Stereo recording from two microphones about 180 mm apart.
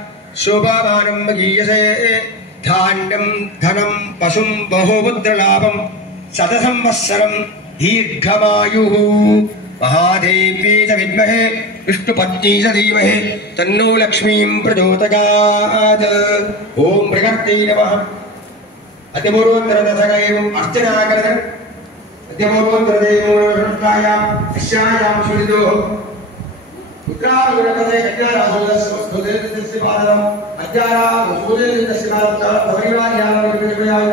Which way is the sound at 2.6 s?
35° left (ahead or behind).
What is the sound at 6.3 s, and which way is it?
Male singing, 35° left (ahead or behind).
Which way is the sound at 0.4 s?
30° left (ahead or behind).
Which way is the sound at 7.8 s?
35° left (ahead or behind).